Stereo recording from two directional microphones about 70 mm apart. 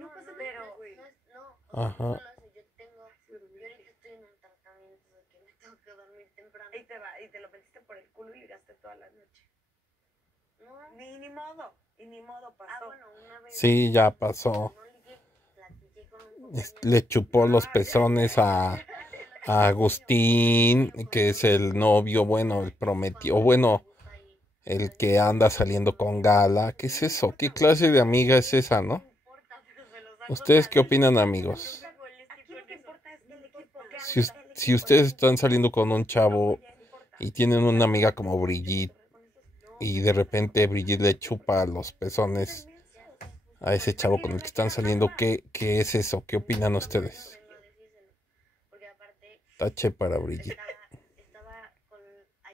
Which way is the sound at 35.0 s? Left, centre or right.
Left.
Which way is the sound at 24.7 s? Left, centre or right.
Left.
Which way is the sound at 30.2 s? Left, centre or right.
Left.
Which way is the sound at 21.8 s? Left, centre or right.
Left.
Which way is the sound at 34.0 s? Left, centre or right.
Left.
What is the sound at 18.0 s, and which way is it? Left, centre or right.
Speech, left.